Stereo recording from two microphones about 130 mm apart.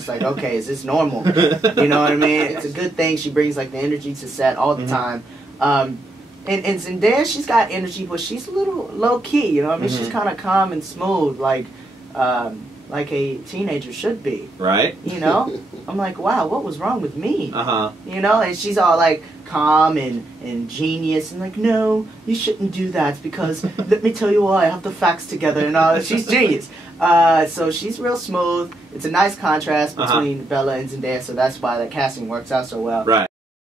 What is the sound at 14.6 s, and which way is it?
A man's voice, 30° right (ahead or behind).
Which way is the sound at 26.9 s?
10° right (ahead or behind).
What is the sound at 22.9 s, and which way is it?
Speech, 5° right (ahead or behind).